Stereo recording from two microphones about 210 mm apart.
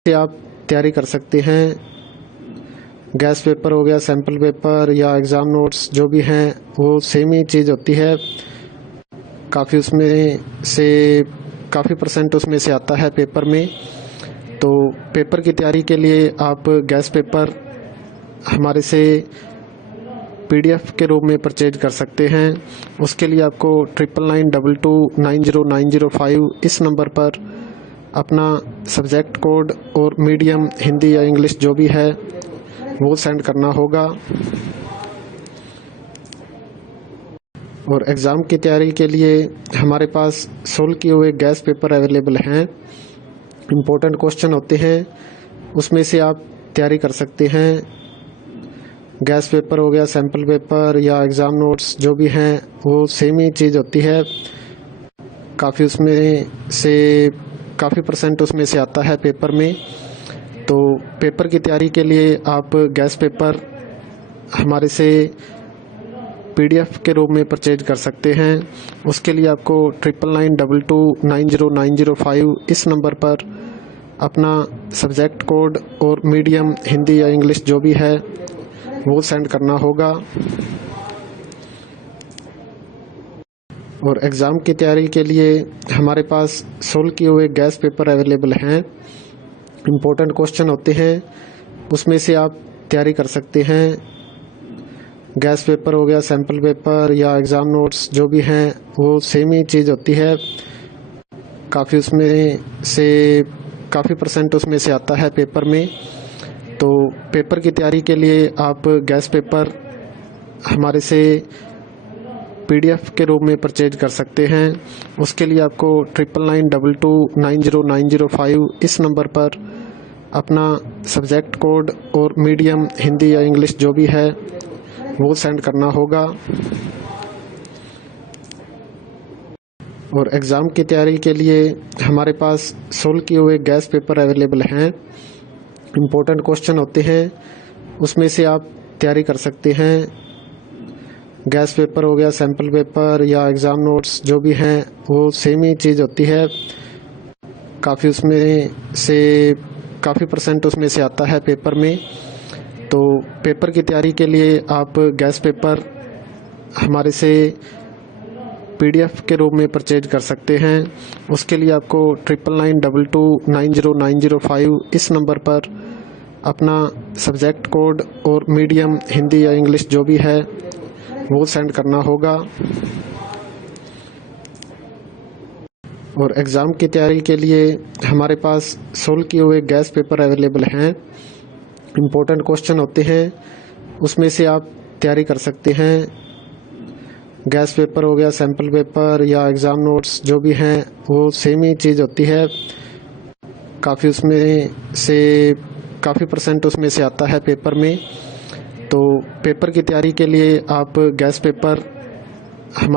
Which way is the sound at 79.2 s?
50° right (ahead or behind).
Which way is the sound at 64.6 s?
50° right (ahead or behind).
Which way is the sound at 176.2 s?
50° right (ahead or behind).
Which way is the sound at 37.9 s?
50° right (ahead or behind).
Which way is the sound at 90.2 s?
45° right (ahead or behind).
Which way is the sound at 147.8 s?
50° right (ahead or behind).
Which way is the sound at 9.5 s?
45° right (ahead or behind).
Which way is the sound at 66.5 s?
50° right (ahead or behind).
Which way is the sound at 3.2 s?
50° right (ahead or behind).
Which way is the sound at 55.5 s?
50° right (ahead or behind).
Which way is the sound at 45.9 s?
50° right (ahead or behind).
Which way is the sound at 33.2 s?
50° right (ahead or behind).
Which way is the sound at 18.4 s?
55° right (ahead or behind).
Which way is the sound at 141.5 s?
50° right (ahead or behind).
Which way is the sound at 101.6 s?
50° right (ahead or behind).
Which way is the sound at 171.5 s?
55° right (ahead or behind).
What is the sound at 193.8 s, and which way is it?
A man's voice, 50° right (ahead or behind).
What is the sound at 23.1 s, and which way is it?
A man's voice, 50° right (ahead or behind).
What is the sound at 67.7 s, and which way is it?
Speech, 50° right (ahead or behind).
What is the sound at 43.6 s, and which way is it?
A man's voice, 45° right (ahead or behind).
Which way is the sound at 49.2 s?
50° right (ahead or behind).